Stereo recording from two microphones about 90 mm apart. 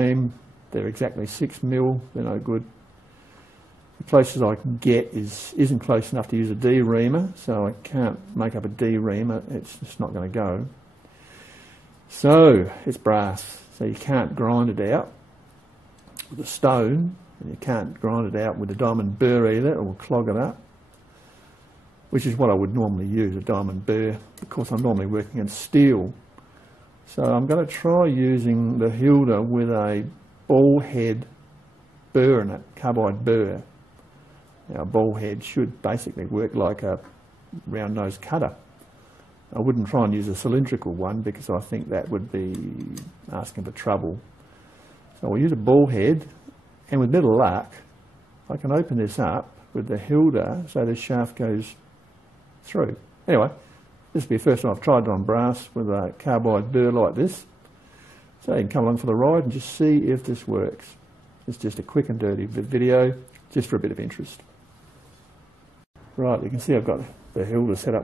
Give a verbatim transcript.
They're exactly six mil, they're no good. The closest I can get is, isn't close enough to use a D-reamer, so I can't make up a D-reamer, it's just not going to go. So, it's brass, so you can't grind it out with a stone, and you can't grind it out with a diamond burr either, it will clog it up, which is what I would normally use, a diamond burr. Of course, I'm normally working in steel. So I'm going to try using the Hilda with a ball head burr in it, carbide burr. Now, a ball head should basically work like a round nose cutter. I wouldn't try and use a cylindrical one because I think that would be asking for trouble. So I'll use a ball head, and with a bit of luck, I can open this up with the Hilda so the shaft goes through. Anyway, this will be the first time I've tried it on brass with a carbide burr like this. So you can come along for the ride and just see if this works. It's just a quick and dirty video, just for a bit of interest. Right, you can see I've got the Hilda set up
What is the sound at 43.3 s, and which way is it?
Speech, 25° right (ahead or behind).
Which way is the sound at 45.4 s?
25° right (ahead or behind).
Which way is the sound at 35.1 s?
30° right (ahead or behind).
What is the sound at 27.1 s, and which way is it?
Speech, 30° right (ahead or behind).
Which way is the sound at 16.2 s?
30° right (ahead or behind).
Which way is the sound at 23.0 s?
25° right (ahead or behind).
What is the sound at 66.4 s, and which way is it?
Speech, 30° right (ahead or behind).